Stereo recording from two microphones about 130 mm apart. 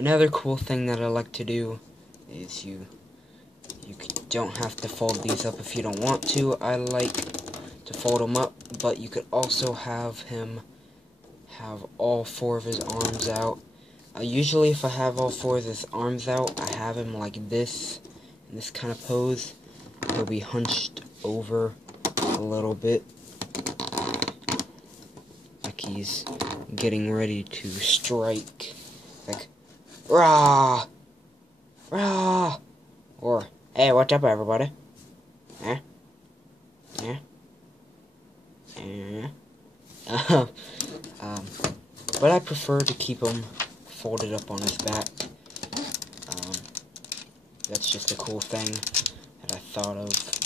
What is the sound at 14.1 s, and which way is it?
Speech, 5° left (ahead or behind).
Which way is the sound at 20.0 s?
15° left (ahead or behind).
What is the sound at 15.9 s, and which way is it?
Speech, centre (ahead or behind).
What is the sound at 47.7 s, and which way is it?
Speech, 10° left (ahead or behind).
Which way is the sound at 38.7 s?
Centre (ahead or behind).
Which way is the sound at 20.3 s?
5° left (ahead or behind).